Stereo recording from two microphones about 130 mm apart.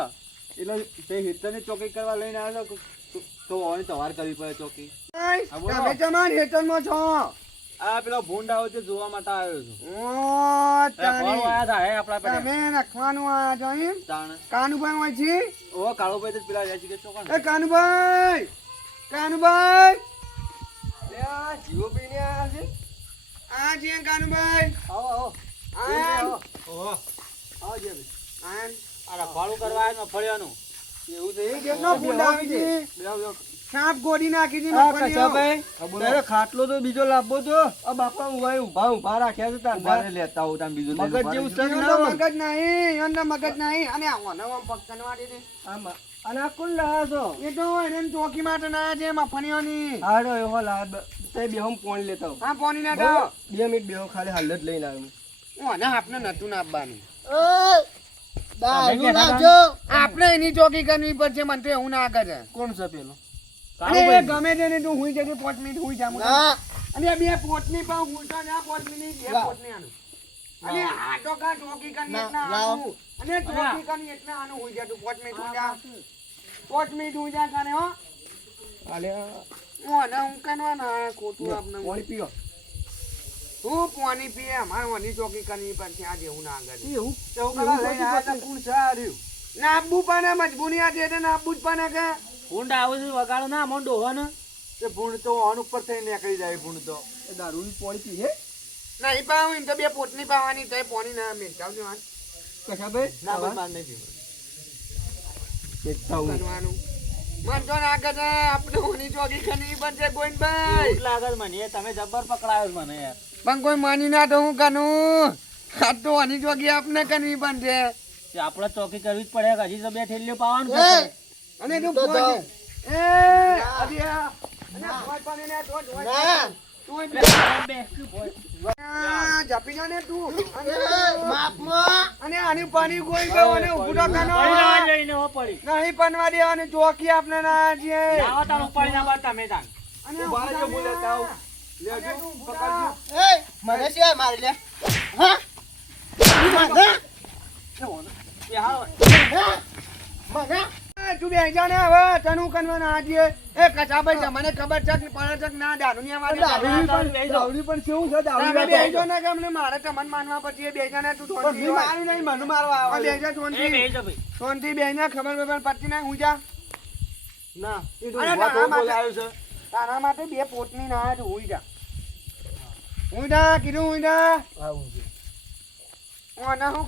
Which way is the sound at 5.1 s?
20° right (ahead or behind).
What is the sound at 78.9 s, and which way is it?
Speech, 65° right (ahead or behind).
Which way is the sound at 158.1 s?
15° left (ahead or behind).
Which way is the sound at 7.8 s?
20° left (ahead or behind).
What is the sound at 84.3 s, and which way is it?
Speech, 10° left (ahead or behind).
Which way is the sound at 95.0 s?
25° right (ahead or behind).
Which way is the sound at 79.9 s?
10° left (ahead or behind).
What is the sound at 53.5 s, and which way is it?
Speech, 20° right (ahead or behind).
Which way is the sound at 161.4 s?
20° left (ahead or behind).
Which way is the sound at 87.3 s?
15° right (ahead or behind).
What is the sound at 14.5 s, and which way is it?
Speech, 20° right (ahead or behind).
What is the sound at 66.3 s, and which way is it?
Snake, centre (ahead or behind).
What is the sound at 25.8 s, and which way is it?
Speech, 15° left (ahead or behind).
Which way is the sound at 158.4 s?
15° right (ahead or behind).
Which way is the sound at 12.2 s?
30° right (ahead or behind).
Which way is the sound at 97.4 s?
25° left (ahead or behind).